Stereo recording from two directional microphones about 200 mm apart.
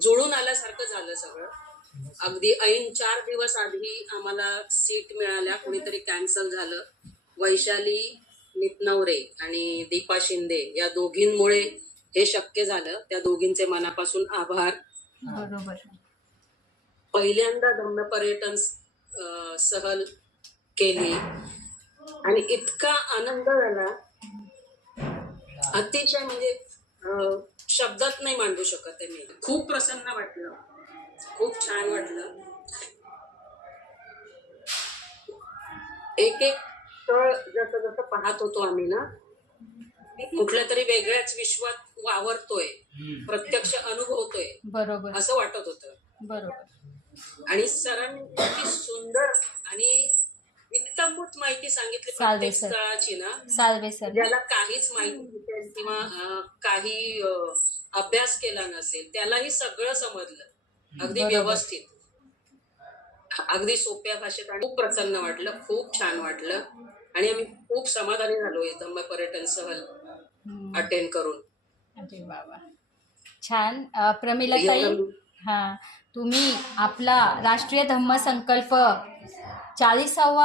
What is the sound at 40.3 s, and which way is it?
A man's voice, 5° right (ahead or behind).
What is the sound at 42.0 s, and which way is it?
A man's voice, 5° right (ahead or behind).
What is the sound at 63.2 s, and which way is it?
A man's voice, 5° right (ahead or behind).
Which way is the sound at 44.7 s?
25° left (ahead or behind).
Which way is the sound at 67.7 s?
5° right (ahead or behind).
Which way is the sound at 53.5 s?
20° left (ahead or behind).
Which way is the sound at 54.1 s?
5° right (ahead or behind).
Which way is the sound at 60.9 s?
5° right (ahead or behind).